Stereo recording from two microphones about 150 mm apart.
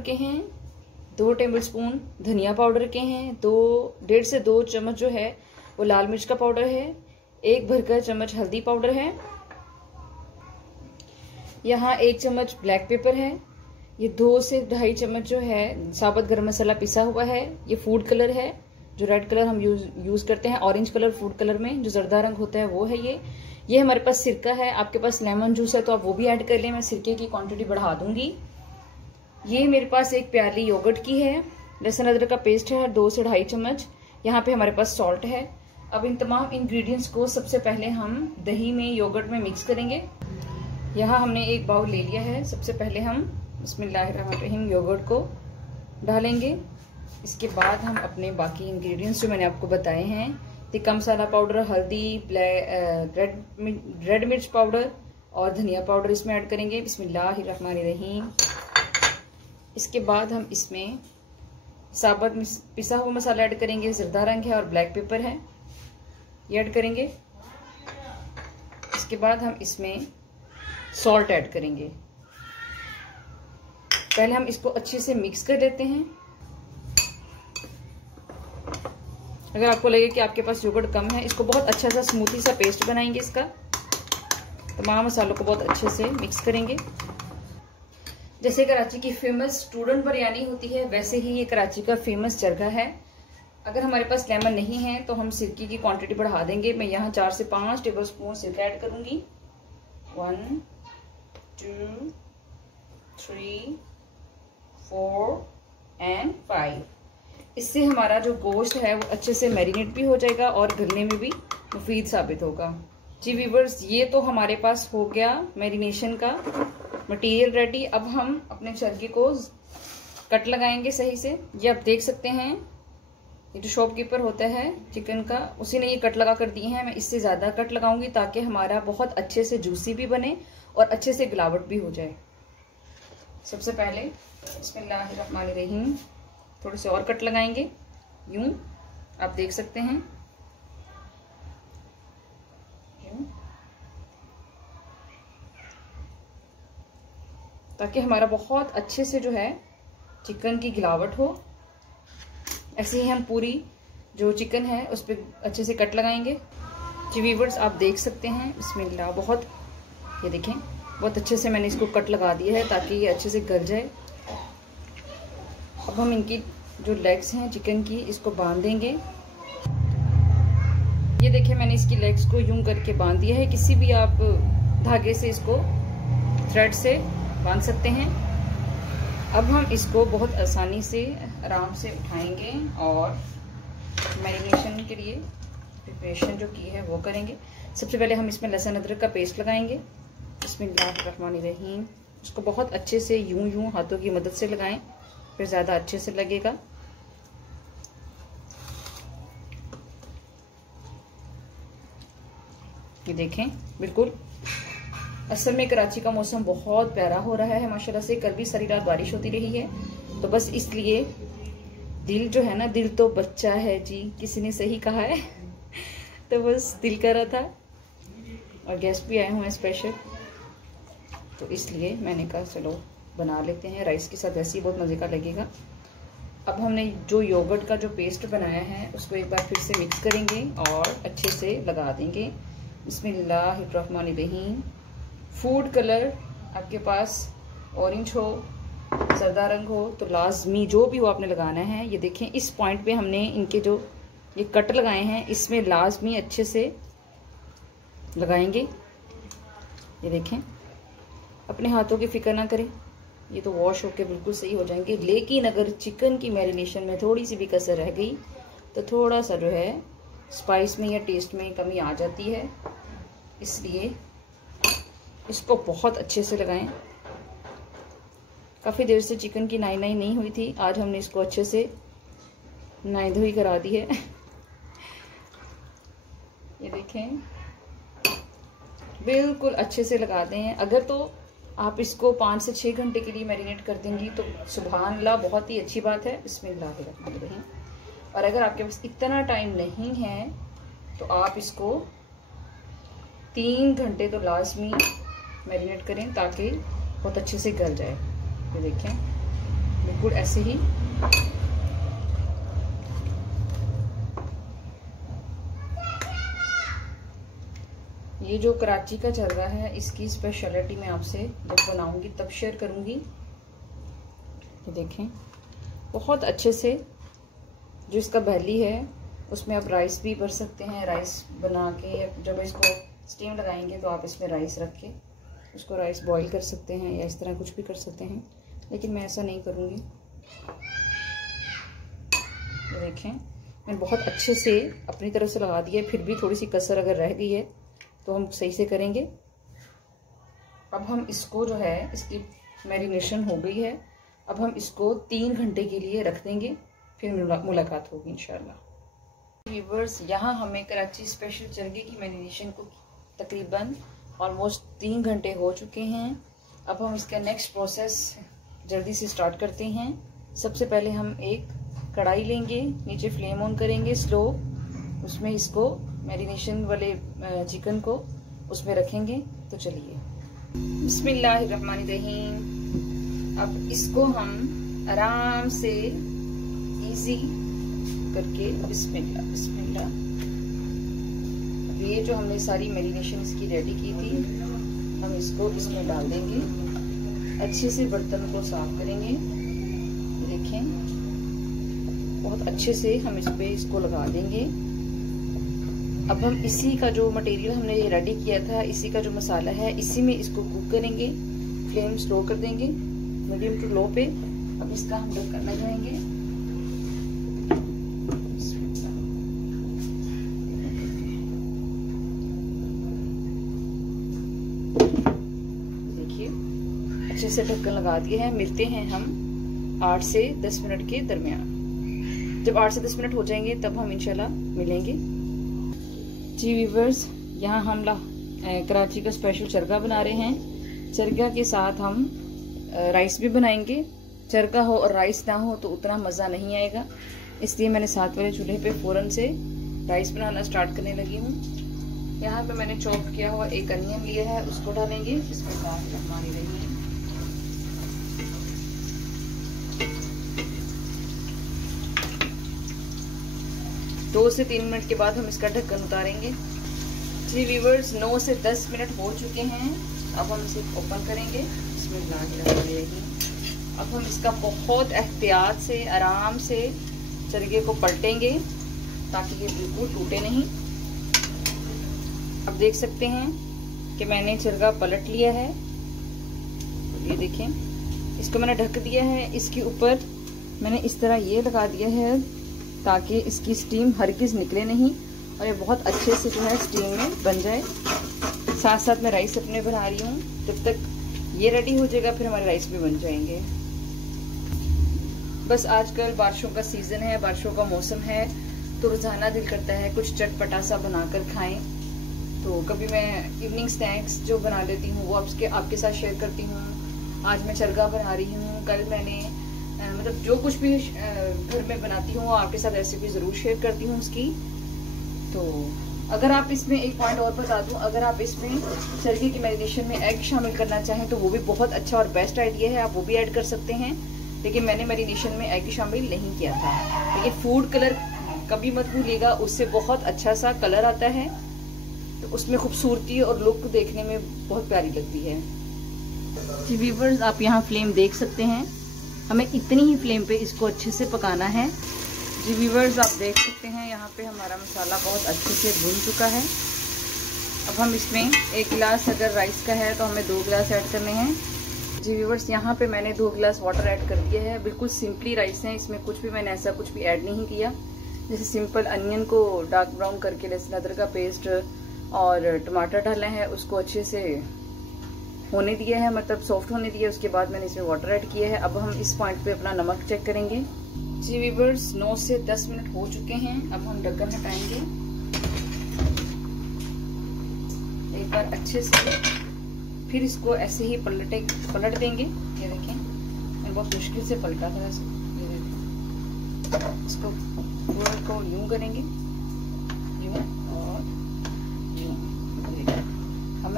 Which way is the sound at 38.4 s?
45° left (ahead or behind).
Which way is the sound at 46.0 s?
65° left (ahead or behind).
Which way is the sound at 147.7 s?
65° left (ahead or behind).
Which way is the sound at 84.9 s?
60° left (ahead or behind).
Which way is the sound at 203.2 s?
65° left (ahead or behind).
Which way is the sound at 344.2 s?
55° left (ahead or behind).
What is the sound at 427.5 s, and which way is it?
A woman's voice, 40° left (ahead or behind).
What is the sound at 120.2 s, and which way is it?
A woman's voice, 65° left (ahead or behind).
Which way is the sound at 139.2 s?
80° left.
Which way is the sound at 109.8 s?
50° left (ahead or behind).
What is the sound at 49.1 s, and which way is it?
A woman's voice, 60° left (ahead or behind).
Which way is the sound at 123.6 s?
65° left (ahead or behind).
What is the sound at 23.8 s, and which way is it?
A woman's voice, 35° left (ahead or behind).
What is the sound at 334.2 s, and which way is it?
A woman's voice, 60° left (ahead or behind).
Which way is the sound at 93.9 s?
70° left (ahead or behind).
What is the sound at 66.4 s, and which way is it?
A woman's voice, 70° left (ahead or behind).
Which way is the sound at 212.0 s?
60° left (ahead or behind).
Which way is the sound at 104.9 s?
40° left (ahead or behind).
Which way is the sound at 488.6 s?
45° left (ahead or behind).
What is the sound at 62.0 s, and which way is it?
A woman's voice, 60° left (ahead or behind).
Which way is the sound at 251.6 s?
55° left (ahead or behind).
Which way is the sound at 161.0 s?
60° left (ahead or behind).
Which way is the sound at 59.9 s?
50° left (ahead or behind).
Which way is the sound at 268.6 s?
60° left (ahead or behind).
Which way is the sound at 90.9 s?
80° left.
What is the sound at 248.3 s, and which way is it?
A woman's voice, 60° left (ahead or behind).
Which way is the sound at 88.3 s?
65° left (ahead or behind).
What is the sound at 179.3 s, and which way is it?
A woman's voice, 55° left (ahead or behind).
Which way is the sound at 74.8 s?
60° left (ahead or behind).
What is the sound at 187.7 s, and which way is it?
A woman's voice, 55° left (ahead or behind).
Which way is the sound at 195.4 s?
65° left (ahead or behind).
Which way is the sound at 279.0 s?
65° left (ahead or behind).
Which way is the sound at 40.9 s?
55° left (ahead or behind).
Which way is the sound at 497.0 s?
90° left.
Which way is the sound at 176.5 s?
65° left (ahead or behind).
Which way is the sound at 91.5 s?
35° left (ahead or behind).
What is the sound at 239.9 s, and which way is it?
A woman's voice, 55° left (ahead or behind).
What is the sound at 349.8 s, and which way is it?
A woman's voice, 45° left (ahead or behind).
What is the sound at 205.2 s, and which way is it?
A woman's voice, 65° left (ahead or behind).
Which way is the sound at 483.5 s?
20° left (ahead or behind).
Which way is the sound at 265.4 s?
55° left (ahead or behind).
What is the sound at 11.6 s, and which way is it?
A woman's voice, 55° left (ahead or behind).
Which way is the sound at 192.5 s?
65° left (ahead or behind).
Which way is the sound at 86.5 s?
65° left (ahead or behind).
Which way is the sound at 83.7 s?
Centre (ahead or behind).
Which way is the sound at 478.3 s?
60° left (ahead or behind).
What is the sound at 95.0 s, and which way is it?
A woman's voice, 60° left (ahead or behind).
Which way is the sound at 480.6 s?
35° left (ahead or behind).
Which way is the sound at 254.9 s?
60° left (ahead or behind).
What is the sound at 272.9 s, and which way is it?
A woman's voice, 55° left (ahead or behind).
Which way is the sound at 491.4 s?
55° left (ahead or behind).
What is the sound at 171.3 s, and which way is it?
A woman's voice, 60° left (ahead or behind).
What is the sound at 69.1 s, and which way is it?
A woman's voice, 60° left (ahead or behind).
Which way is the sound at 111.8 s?
60° left (ahead or behind).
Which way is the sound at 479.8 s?
50° left (ahead or behind).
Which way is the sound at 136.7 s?
55° left (ahead or behind).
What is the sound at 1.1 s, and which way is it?
Speech, 55° left (ahead or behind).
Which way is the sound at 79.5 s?
60° left (ahead or behind).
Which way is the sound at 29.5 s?
70° left (ahead or behind).